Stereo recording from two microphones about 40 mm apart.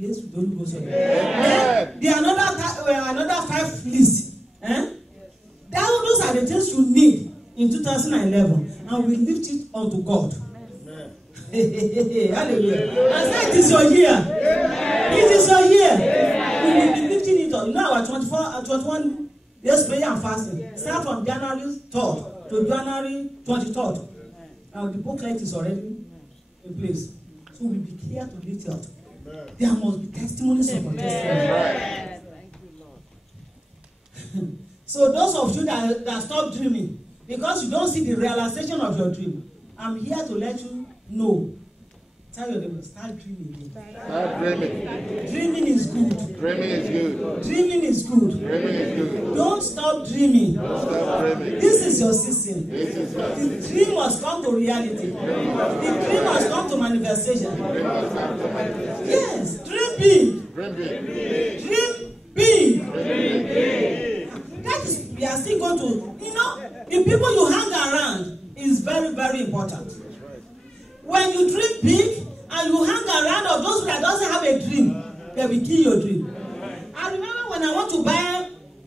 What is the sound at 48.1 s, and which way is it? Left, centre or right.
A man's voice, centre.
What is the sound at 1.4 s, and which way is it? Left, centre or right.
Crowd, centre.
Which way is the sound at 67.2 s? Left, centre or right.
Centre.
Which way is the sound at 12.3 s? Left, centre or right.
Centre.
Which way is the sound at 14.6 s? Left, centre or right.
Centre.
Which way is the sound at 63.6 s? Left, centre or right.
Centre.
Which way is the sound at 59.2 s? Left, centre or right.
Centre.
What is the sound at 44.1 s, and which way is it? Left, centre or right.
A woman's voice, centre.